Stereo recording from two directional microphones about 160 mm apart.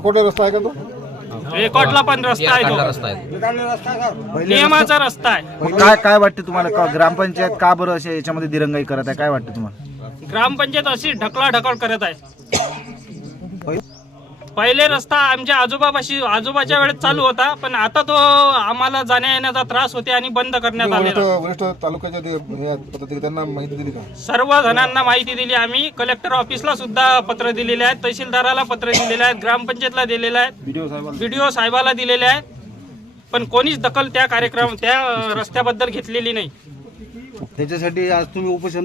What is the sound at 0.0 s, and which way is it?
Speech, 40° right (ahead or behind).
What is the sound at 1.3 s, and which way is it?
Speech, 5° right (ahead or behind).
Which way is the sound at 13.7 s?
70° left (ahead or behind).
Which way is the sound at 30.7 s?
20° right (ahead or behind).